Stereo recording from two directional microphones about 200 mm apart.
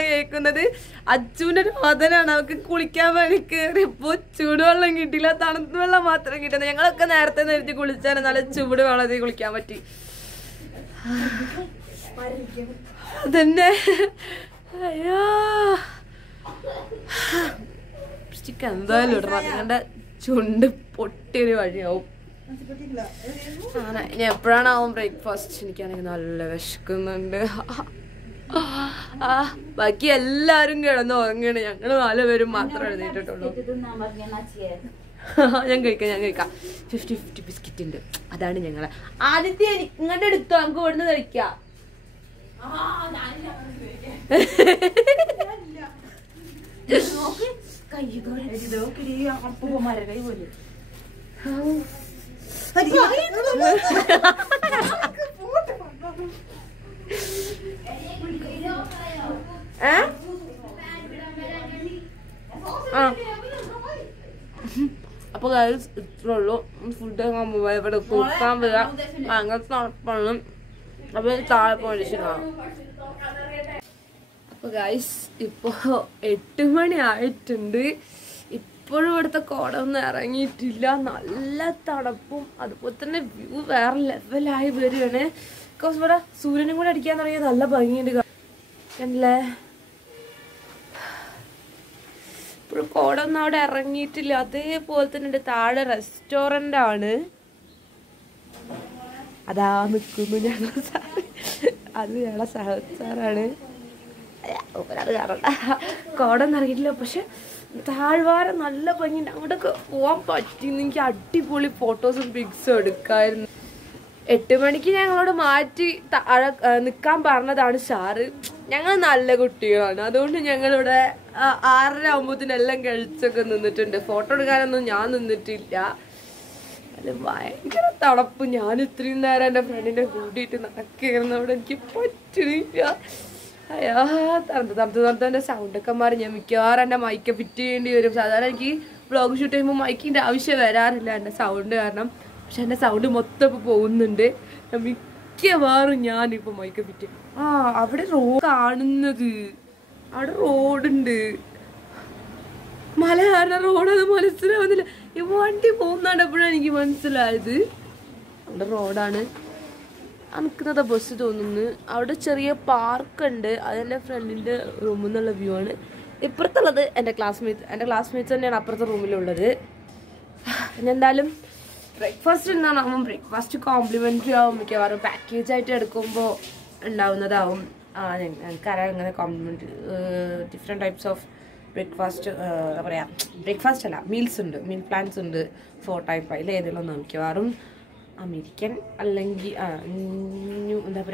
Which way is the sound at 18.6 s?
Centre (ahead or behind).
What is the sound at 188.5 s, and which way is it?
Speech, 5° left (ahead or behind).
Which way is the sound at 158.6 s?
5° left (ahead or behind).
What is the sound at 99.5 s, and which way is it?
A woman's voice, 5° left (ahead or behind).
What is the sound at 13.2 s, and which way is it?
A woman's voice, centre (ahead or behind).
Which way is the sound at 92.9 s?
Centre (ahead or behind).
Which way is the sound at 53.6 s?
5° right (ahead or behind).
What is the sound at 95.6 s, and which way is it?
A woman's voice, centre (ahead or behind).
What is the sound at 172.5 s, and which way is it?
Speech, 5° left (ahead or behind).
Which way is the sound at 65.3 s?
Centre (ahead or behind).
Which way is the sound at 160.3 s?
5° left (ahead or behind).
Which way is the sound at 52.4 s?
15° left (ahead or behind).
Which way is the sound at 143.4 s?
Centre (ahead or behind).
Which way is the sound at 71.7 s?
Centre (ahead or behind).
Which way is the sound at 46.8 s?
Centre (ahead or behind).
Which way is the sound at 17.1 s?
Centre (ahead or behind).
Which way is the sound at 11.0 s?
Centre (ahead or behind).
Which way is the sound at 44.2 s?
Centre (ahead or behind).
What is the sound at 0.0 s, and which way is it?
A woman's voice, centre (ahead or behind).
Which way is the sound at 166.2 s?
15° right (ahead or behind).